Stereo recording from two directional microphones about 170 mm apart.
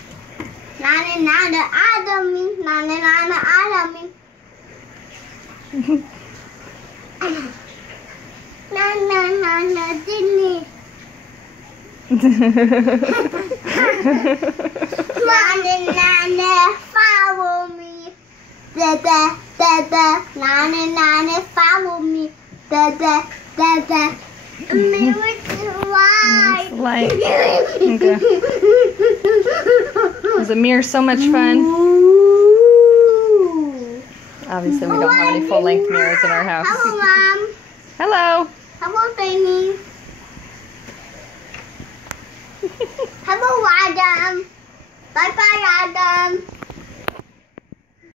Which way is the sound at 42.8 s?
10° right (ahead or behind).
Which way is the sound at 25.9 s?
20° right (ahead or behind).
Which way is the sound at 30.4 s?
5° right (ahead or behind).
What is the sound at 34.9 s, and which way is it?
A child's voice, 10° right (ahead or behind).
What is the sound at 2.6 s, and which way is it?
Babbling, 15° right (ahead or behind).